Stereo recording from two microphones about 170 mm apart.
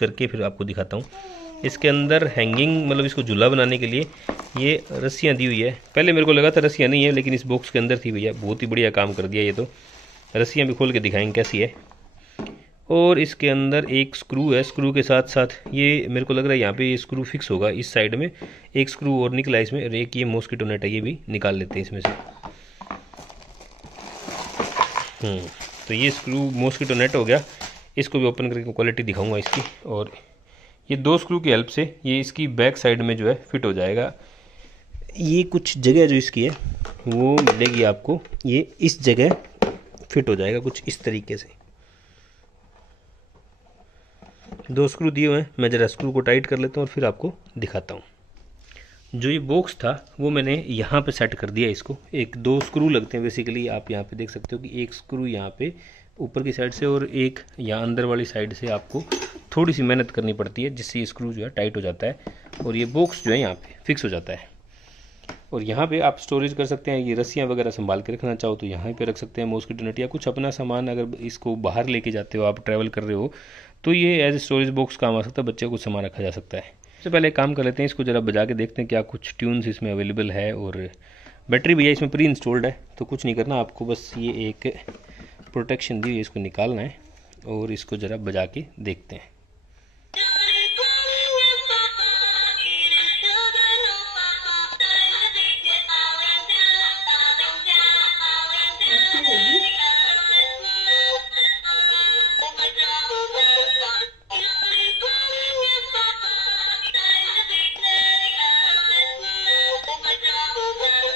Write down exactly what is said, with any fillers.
करके फिर आपको दिखाता हूँ। इसके अंदर हैंगिंग मतलब इसको झूला बनाने के लिए ये रस्सियाँ दी हुई है। पहले मेरे को लगा था रस्सियाँ नहीं है, लेकिन इस बॉक्स के अंदर थी भैया। बहुत ही बढ़िया काम कर दिया ये तो। रस्सियाँ भी खोल के दिखाएंगे कैसी है। और इसके अंदर एक स्क्रू है, स्क्रू के साथ साथ ये मेरे को लग रहा है यहाँ पे ये स्क्रू फिक्स होगा। इस साइड में एक स्क्रू और निकला इसमें, और एक ये मॉस्किटो नेट है, ये भी निकाल लेते हैं इसमें से। हम्म तो ये स्क्रू मॉस्किटो नेट हो गया। इसको भी ओपन करके क्वालिटी दिखाऊंगा इसकी। और ये दो स्क्रू की हेल्प से ये इसकी बैक साइड में जो है फिट हो जाएगा। ये कुछ जगह जो इसकी है वो मिलेगी आपको, ये इस जगह फिट हो जाएगा कुछ इस तरीके से। दो स्क्रू दिए हुए हैं, मैं ज़रा स्क्रू को टाइट कर लेता हूँ और फिर आपको दिखाता हूँ। जो ये बॉक्स था वो मैंने यहाँ पे सेट कर दिया इसको। एक दो स्क्रू लगते हैं बेसिकली, आप यहाँ पे देख सकते हो कि एक स्क्रू यहाँ पे ऊपर की साइड से और एक यहाँ अंदर वाली साइड से आपको थोड़ी सी मेहनत करनी पड़ती है, जिससे ये स्क्रू जो है टाइट हो जाता है और ये बॉक्स जो है यहाँ पे फिक्स हो जाता है। और यहाँ पे आप स्टोरेज कर सकते हैं, ये रस्सियाँ वगैरह संभाल के रखना चाहो तो यहाँ पे रख सकते हैं, मॉस्किटो नेट या कुछ अपना सामान। अगर इसको बाहर लेके जाते हो, आप ट्रैवल कर रहे हो, तो ये एज ए स्टोरेज बॉक्स काम आ सकता है। बच्चे को कुछ सामान रखा जा सकता है। सबसे पहले काम कर लेते हैं, इसको ज़रा बजा के देखते हैं क्या कुछ ट्यून्स इसमें अवेलेबल है। और बैटरी भैया इसमें प्री इंस्टॉल्ड है, तो कुछ नहीं करना आपको, बस ये एक प्रोटेक्शन दी हुई है, इसको निकालना है और इसको ज़रा बजा के देखते हैं।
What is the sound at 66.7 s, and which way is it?
Speech, 5° right (ahead or behind).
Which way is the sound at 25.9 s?
5° left (ahead or behind).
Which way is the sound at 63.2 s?
10° left (ahead or behind).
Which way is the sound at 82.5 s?
10° right (ahead or behind).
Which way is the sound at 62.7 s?
30° left (ahead or behind).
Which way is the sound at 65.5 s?
10° right (ahead or behind).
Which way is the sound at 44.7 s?
15° left (ahead or behind).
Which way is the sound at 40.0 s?
20° right (ahead or behind).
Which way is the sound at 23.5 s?
30° left (ahead or behind).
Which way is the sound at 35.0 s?
5° left (ahead or behind).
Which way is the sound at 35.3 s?
15° right (ahead or behind).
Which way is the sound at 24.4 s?
25° left (ahead or behind).